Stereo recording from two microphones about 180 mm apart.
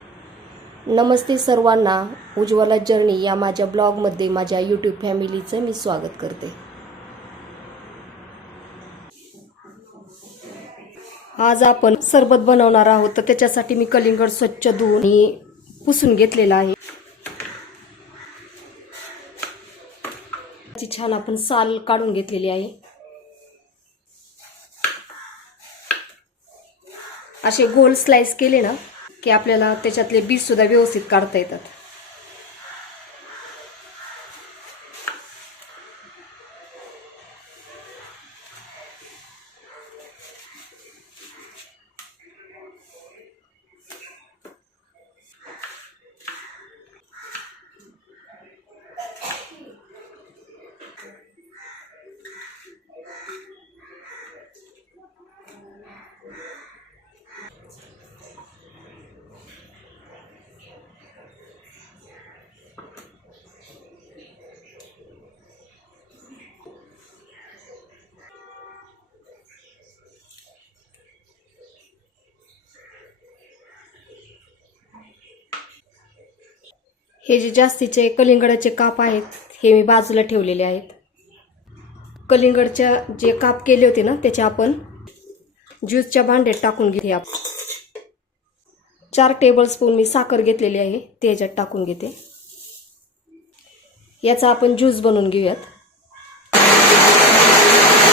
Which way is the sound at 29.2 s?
65° left (ahead or behind).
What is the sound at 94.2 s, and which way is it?
A woman's voice, 35° left (ahead or behind).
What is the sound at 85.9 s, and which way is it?
A woman's voice, 50° left (ahead or behind).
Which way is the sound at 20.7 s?
35° left (ahead or behind).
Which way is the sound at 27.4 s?
55° left (ahead or behind).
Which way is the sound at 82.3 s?
35° left (ahead or behind).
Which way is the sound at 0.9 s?
25° right (ahead or behind).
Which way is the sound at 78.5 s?
45° left (ahead or behind).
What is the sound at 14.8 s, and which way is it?
A woman's voice, 45° left (ahead or behind).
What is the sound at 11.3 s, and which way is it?
A woman's voice, 45° left (ahead or behind).